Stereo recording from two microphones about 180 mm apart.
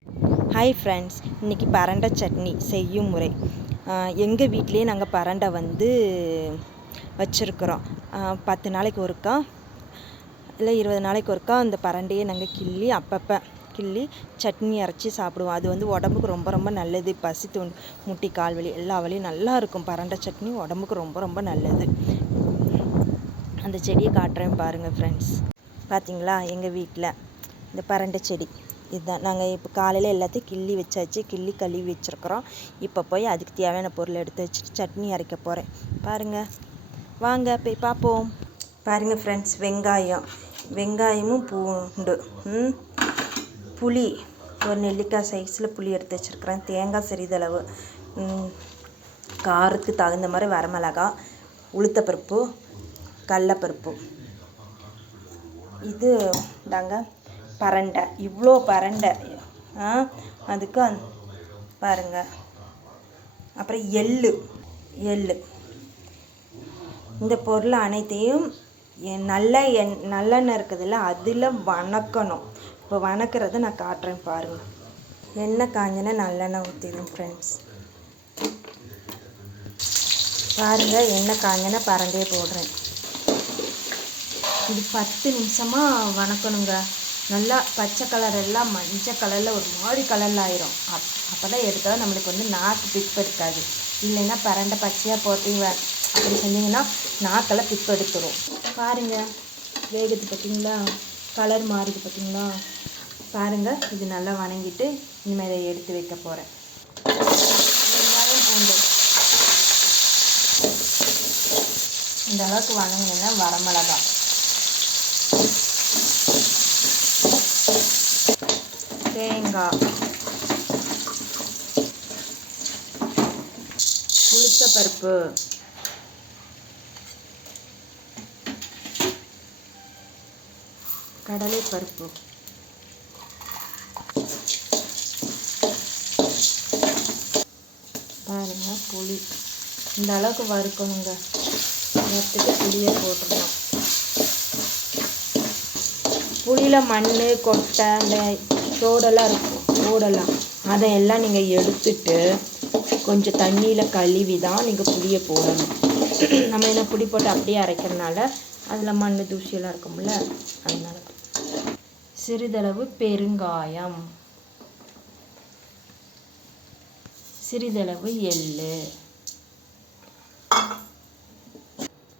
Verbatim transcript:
Hi friends, இன்றைக்கி பரண்டை சட்னி செய்யும் முறை. எங்கள் வீட்டிலே நாங்கள் பரண்டை வந்து வச்சுருக்குறோம். பத்து நாளைக்கு ஒருக்கா இல்லை இருபது நாளைக்கு ஒருக்கா அந்த பரண்டையை நாங்கள் கிள்ளி அப்பப்போ கிள்ளி சட்னி அரைச்சி சாப்பிடுவோம். அது வந்து உடம்புக்கு ரொம்ப ரொம்ப நல்லது. பசி தூண்டு, முட்டி, கால் வலி எல்லா வலியும் நல்லா இருக்கும். பரண்டை சட்னி உடம்புக்கு ரொம்ப ரொம்ப நல்லது. அந்த செடியை காட்டுறேன் பாருங்கள் ஃப்ரெண்ட்ஸ். பார்த்திங்களா, எங்கள் வீட்டில் இந்த பரண்டை செடி இதுதான். நாங்கள் இப்போ காலையில் எல்லாத்தையும் கிள்ளி வச்சாச்சு, கிள்ளி கழுவி வச்சுருக்குறோம். இப்போ போய் அதுக்கு தேவையான பொருளை எடுத்து வச்சுட்டு சட்னி அரைக்க போகிறேன். பாருங்கள், வாங்க போய் பார்ப்போம். பாருங்கள் ஃப்ரெண்ட்ஸ், வெங்காயம் வெங்காயமும் பூண்டு, புளி ஒரு நெல்லிக்காய் சைஸில் புளி எடுத்து வச்சுருக்குறேன். தேங்காய் சிறிதளவு, காரத்துக்கு தகுந்த மாதிரி வரமிளகா, உளுத்தப்பருப்பு, கடலப்பருப்பு. இது தாங்க பரண்டை. இவ்வளோ பரண்டை அதுக்கு அந் பாருங்கள். அப்புறம் எள்ளு எள்ளு இந்த பொருள் அனைத்தையும் நல்ல எண் நல்லெண்ணெய் இருக்குதுல்ல, அதில் வணக்கணும். இப்போ வணக்கிறத நான் காட்டுறேன் பாருங்கள். எண்ணெய் காஞ்சனா நல்லெண்ணெய் ஊற்றிடும் ஃப்ரெண்ட்ஸ். பாருங்கள், எண்ணெய் காஞ்சனா பரண்டையே போடுறேன். இது பத்து நிமிஷமாக வணக்கணுங்க. நல்லா பச்சை கலர் எல்லாம் மஞ்சள் கலரில் ஒரு மாதிரி கலரில் ஆயிரும். அப் அப்போ தான் எடுத்தாலும் நம்மளுக்கு வந்து நாக்கு பிப்பு எடுக்காது. இல்லைன்னா பரண்டை பச்சையாக போட்டீங்க அப்படி செஞ்சிங்கன்னா நாக்கெல்லாம் பிப்பு எடுத்துரும். பாருங்கள், வேகத்து பார்த்திங்களா, கலர் மாறுது பார்த்திங்களா. பாருங்கள், இது நல்லா வணங்கிட்டு இனிமேல் இதை எடுத்து வைக்க போகிறேன். வெங்காயம் பூண்டு இந்த அளவுக்கு வணங்கினா வரமிளகா, தேங்காய், உளுத்தப்பருப்பு, கடலைப்பருப்பு, பாருங்க புளி இந்த அளவுக்கு வறுக்கணுங்க. வறுத்துட்டு புளியை போட்டுடணும். புளியில் மண், கொட்டை, அந்த தோடெல்லாம் இருக்கும், தோடெல்லாம் அதையெல்லாம் நீங்கள் எடுத்துட்டு கொஞ்சம் தண்ணியில் கழுவி தான் நீங்கள் புளியை போடணும். நம்ம என்ன புளி போட்டு அப்படியே அரைக்கிறதுனால அதில் மண் தூசியெல்லாம் இருக்கும்ல, அதனால. சிறிதளவு பெருங்காயம், சிறிதளவு எள்ளு,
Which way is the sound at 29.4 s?
30° right (ahead or behind).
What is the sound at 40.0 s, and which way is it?
Speech, 5° right (ahead or behind).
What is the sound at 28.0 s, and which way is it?
Speech, 15° left (ahead or behind).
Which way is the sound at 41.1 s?
45° right (ahead or behind).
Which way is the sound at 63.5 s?
10° right (ahead or behind).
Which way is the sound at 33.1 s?
35° right (ahead or behind).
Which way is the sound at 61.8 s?
50° right (ahead or behind).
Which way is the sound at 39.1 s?
50° right (ahead or behind).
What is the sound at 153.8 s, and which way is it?
Speech, centre (ahead or behind).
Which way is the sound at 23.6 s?
Centre (ahead or behind).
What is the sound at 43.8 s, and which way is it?
A woman's voice, 45° right (ahead or behind).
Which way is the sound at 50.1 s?
40° right (ahead or behind).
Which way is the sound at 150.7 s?
5° right (ahead or behind).